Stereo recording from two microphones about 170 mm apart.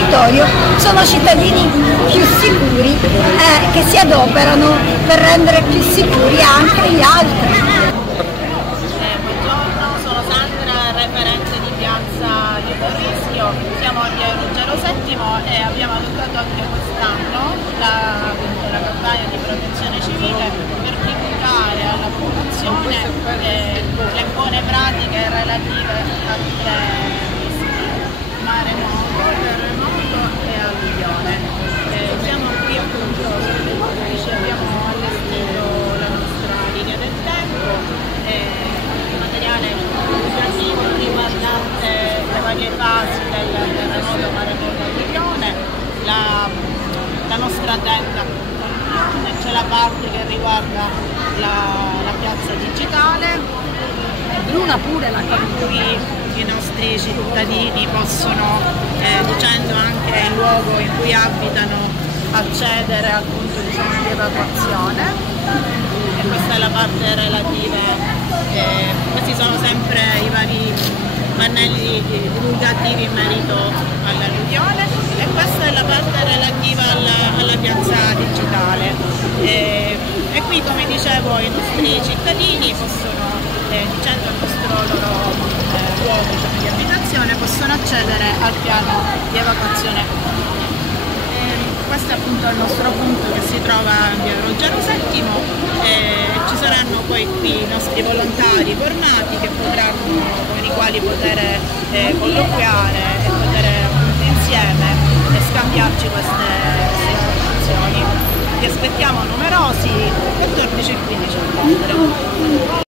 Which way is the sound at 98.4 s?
65° right (ahead or behind).